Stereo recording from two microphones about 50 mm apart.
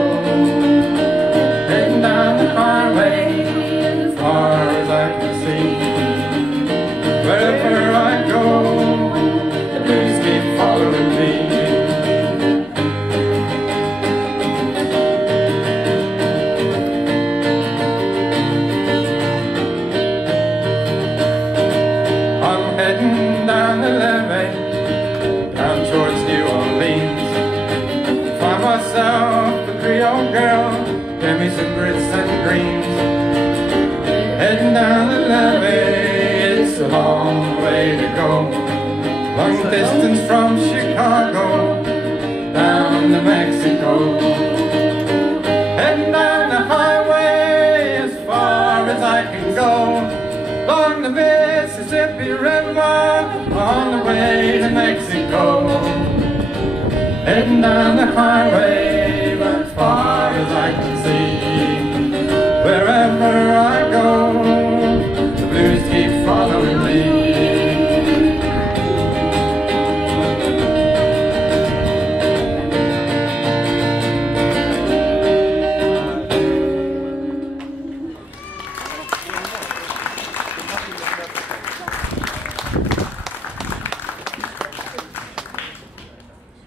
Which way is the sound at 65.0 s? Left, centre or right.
Centre.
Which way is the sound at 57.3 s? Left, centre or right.
Centre.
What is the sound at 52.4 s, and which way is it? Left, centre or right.
A capella, centre.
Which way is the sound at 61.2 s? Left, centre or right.
Centre.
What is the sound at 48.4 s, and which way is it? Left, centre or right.
Singing, centre.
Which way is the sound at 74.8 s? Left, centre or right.
Right.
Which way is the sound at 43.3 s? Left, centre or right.
Centre.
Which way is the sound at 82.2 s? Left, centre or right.
Centre.